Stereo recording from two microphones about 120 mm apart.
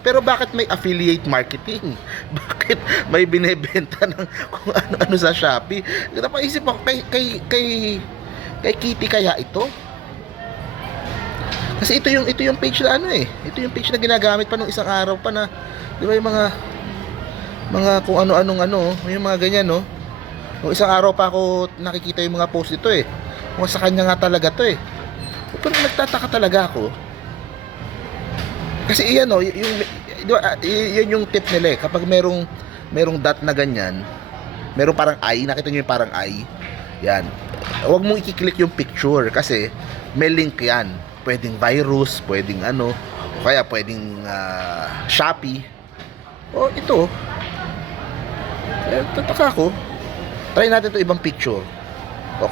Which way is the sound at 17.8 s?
20° left (ahead or behind).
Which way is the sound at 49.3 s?
15° left (ahead or behind).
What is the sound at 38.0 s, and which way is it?
A man's voice, 20° left (ahead or behind).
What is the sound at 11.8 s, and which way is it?
A man's voice, 15° left (ahead or behind).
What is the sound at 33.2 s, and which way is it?
Speech, 10° left (ahead or behind).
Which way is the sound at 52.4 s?
20° left (ahead or behind).